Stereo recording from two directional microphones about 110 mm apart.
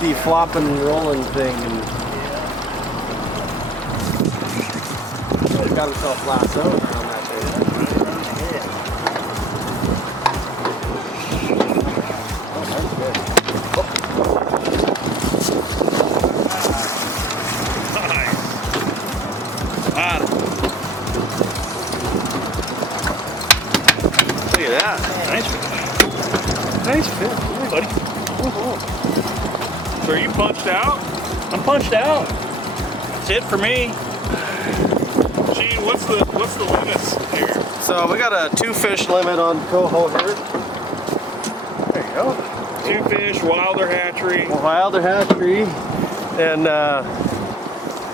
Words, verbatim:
The flopping and rolling thing, and yeah. He got himself lassoed around that thing. Oh, that's good. Oh. Nice. Got it. Look at that. Nice fish. Nice fish. Hey, buddy. Oh, so are you punched out? I'm punched out. That's it for me. Gene, what's the what's the limits here? So we got a two fish limit on coho here. There you go. Two fish, Wilder hatchery. Wilder hatchery, and uh,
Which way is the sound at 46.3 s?
20° left (ahead or behind).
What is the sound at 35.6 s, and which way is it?
Speech, 25° right (ahead or behind).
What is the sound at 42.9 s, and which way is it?
Speech, 30° right (ahead or behind).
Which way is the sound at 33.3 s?
5° left (ahead or behind).